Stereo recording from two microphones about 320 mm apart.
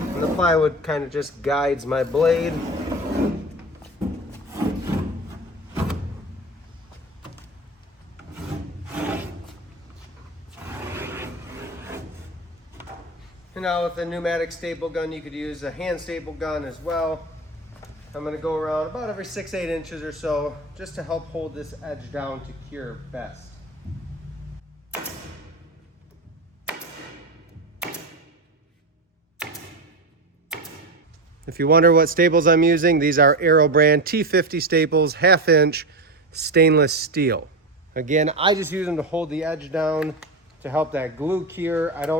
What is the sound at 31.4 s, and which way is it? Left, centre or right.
Speech, right.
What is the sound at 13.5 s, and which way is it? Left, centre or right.
A man's voice, centre.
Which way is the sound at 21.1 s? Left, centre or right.
Centre.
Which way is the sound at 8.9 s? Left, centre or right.
Centre.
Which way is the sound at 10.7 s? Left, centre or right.
Centre.